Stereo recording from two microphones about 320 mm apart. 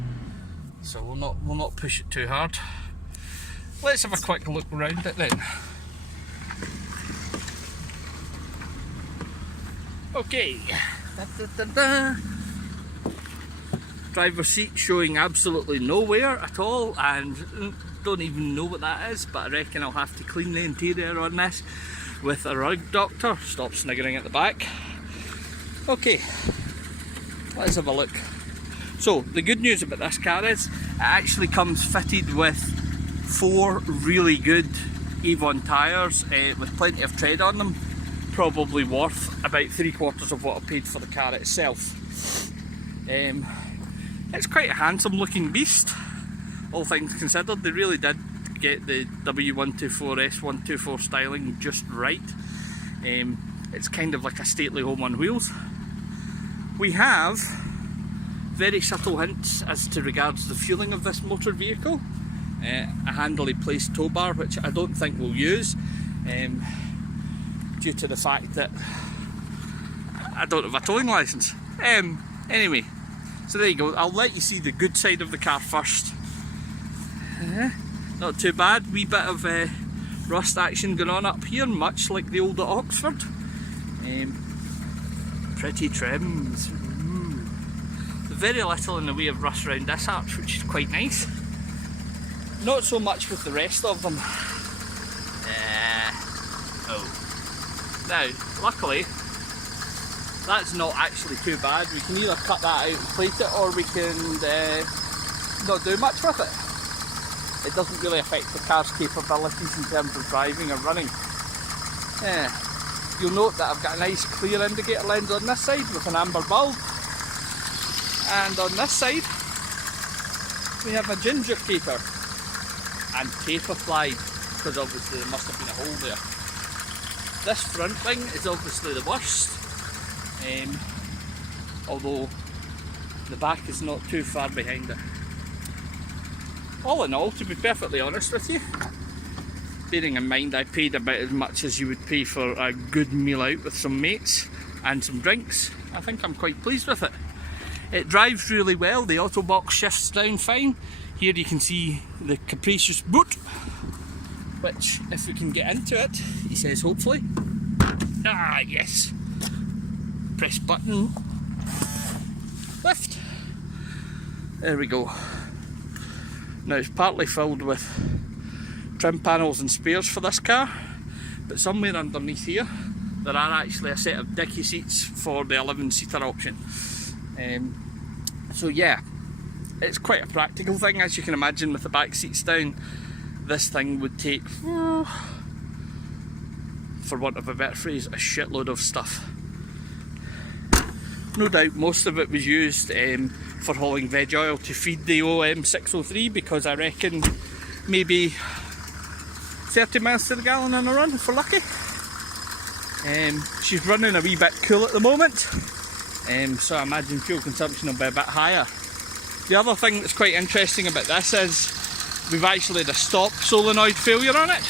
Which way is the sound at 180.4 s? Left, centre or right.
Centre.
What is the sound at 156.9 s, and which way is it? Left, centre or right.
Speech, right.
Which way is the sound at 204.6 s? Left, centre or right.
Centre.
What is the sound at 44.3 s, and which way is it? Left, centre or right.
Speech, centre.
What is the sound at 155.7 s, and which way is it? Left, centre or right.
Speech, centre.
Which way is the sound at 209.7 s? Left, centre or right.
Centre.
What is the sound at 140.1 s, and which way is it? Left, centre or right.
Speech, centre.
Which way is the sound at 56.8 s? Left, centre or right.
Centre.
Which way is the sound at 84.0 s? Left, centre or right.
Right.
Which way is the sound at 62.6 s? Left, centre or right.
Centre.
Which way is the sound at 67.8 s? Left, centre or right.
Centre.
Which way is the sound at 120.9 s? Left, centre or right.
Centre.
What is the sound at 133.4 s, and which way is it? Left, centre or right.
Speech, centre.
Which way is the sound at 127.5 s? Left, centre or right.
Centre.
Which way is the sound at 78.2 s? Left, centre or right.
Centre.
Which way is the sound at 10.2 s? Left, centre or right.
Centre.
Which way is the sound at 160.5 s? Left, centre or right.
Right.